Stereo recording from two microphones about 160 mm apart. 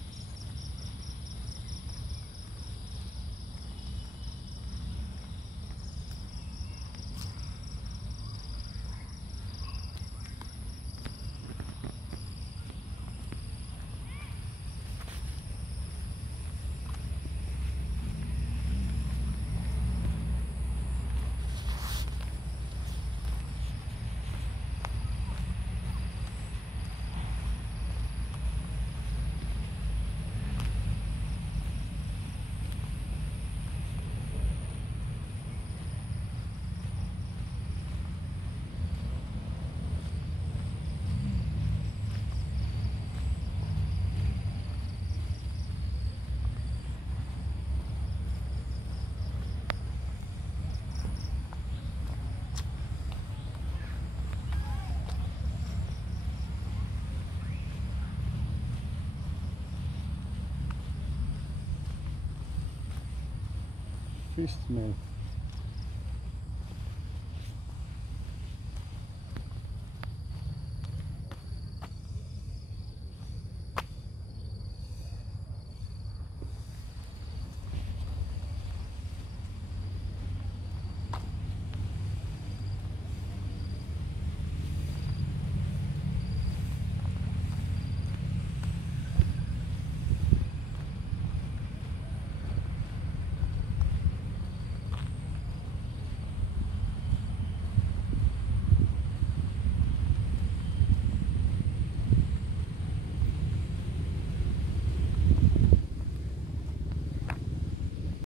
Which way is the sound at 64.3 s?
40° right (ahead or behind).